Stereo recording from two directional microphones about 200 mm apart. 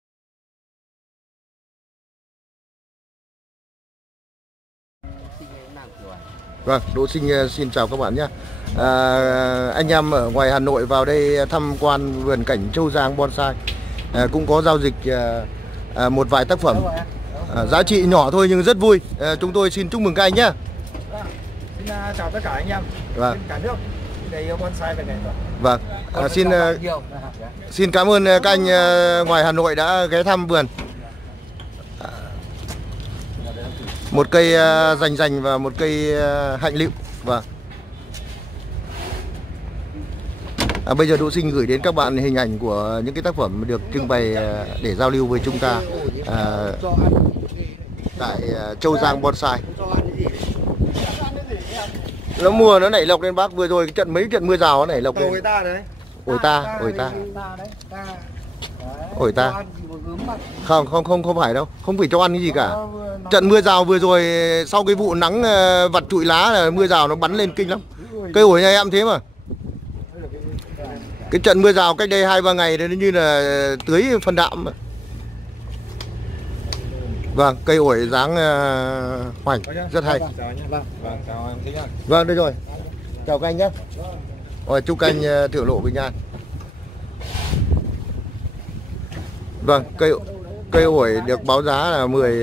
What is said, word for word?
Vâng, Đỗ Sinh xin chào các bạn nhé. À, anh em ở ngoài Hà Nội vào đây tham quan vườn cảnh Châu Giang Bonsai, à, cũng có giao dịch à, à, một vài tác phẩm à, giá trị nhỏ thôi nhưng rất vui. À, chúng tôi xin chúc mừng các anh nhé. Xin uh, chào tất cả anh em vâng. Cả nước để yêu bonsai về nghệ thuật. Vâng, à, xin uh, xin cảm ơn các anh uh, ngoài Hà Nội đã ghé thăm vườn. À, một cây uh, rành rành và một cây uh, hạnh lựu. Vâng. À, bây giờ Đỗ Sinh gửi đến các bạn hình ảnh của những cái tác phẩm được trưng bày uh, để giao lưu với chúng ta uh, tại uh, Châu Giang Bonsai. Nó mùa nó nảy lộc lên bác, vừa rồi cái trận mấy trận mưa rào nó nảy lộc lên. Ổi ta đấy. Ổi ta, ổi ta. Ổi ta. Không, không không không phải đâu, không phải cho ăn cái gì cả. Trận mưa rào vừa rồi sau cái vụ nắng vặt trụi lá là mưa rào nó bắn lên kinh lắm. Cây ổi này em thế mà. Cái trận mưa rào cách đây hai ba ngày nó như là tưới phân đạm mà. Vâng, cây ổi dáng uh, hoành rất hay. Vâng, đây rồi. Chào các anh nhé. Rồi, chúc các anh uh, tiểu lộ bình an. Vâng, cây cây ổi được báo giá là mười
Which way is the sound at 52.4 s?
5° right (ahead or behind).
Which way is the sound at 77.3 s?
Centre (ahead or behind).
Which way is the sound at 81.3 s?
35° left (ahead or behind).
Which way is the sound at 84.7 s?
Centre (ahead or behind).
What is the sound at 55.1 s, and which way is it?
Speech, 45° right (ahead or behind).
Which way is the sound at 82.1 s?
10° left (ahead or behind).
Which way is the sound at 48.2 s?
Centre (ahead or behind).